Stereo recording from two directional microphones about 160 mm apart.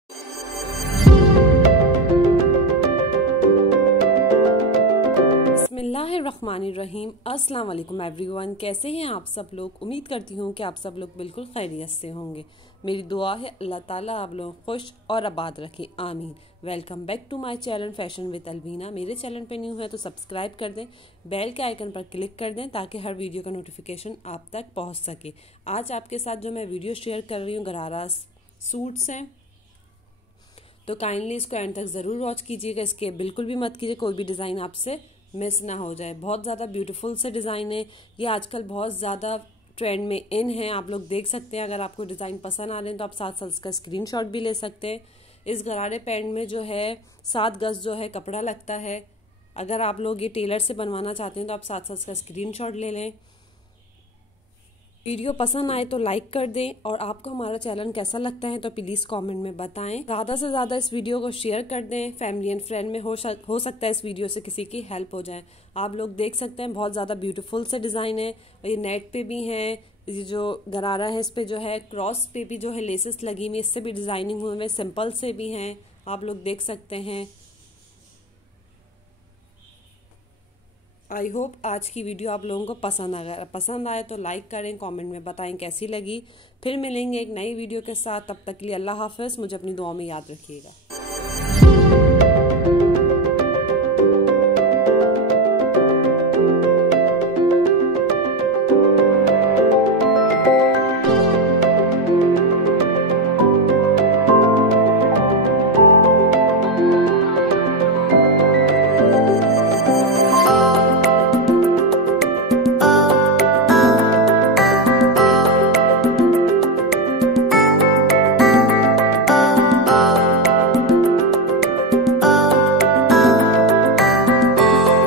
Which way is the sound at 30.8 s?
40° left (ahead or behind).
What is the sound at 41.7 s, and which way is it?
A woman's voice, 40° left (ahead or behind).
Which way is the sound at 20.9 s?
35° left (ahead or behind).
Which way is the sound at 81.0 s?
55° left (ahead or behind).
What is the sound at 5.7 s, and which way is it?
A woman's voice, 40° left (ahead or behind).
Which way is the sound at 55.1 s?
35° left (ahead or behind).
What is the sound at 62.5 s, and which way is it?
A woman's voice, 40° left (ahead or behind).